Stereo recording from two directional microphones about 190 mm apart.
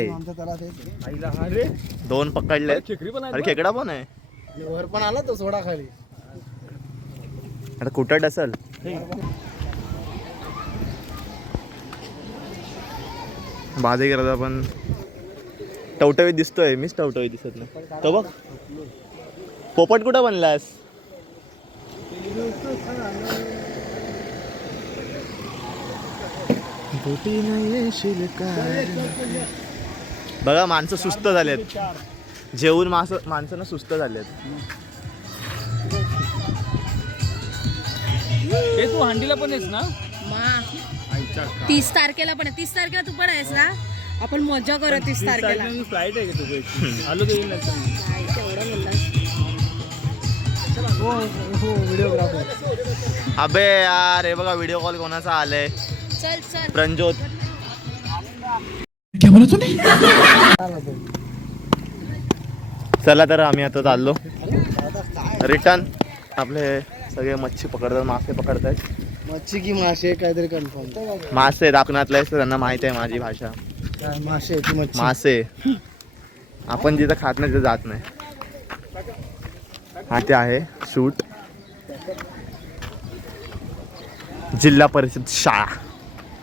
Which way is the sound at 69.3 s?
45° right (ahead or behind).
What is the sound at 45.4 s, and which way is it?
Speech, 45° left (ahead or behind).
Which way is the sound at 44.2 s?
65° right (ahead or behind).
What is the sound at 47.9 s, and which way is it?
Speech, 65° right (ahead or behind).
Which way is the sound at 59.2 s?
Centre (ahead or behind).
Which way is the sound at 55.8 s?
60° right (ahead or behind).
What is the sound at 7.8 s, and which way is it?
Speech, 10° right (ahead or behind).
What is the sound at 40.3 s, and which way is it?
Music, 55° right (ahead or behind).